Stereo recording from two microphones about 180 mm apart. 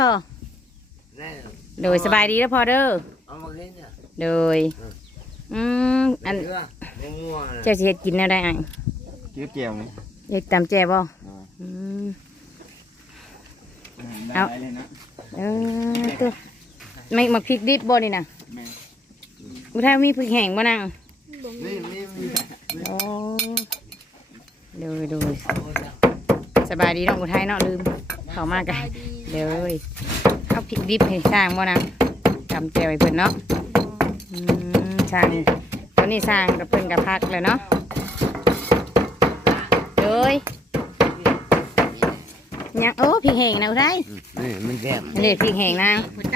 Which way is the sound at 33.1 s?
Centre (ahead or behind).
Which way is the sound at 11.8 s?
5° left (ahead or behind).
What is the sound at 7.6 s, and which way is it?
Speech, 10° left (ahead or behind).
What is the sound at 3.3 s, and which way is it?
Speech, 20° left (ahead or behind).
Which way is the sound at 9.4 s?
5° right (ahead or behind).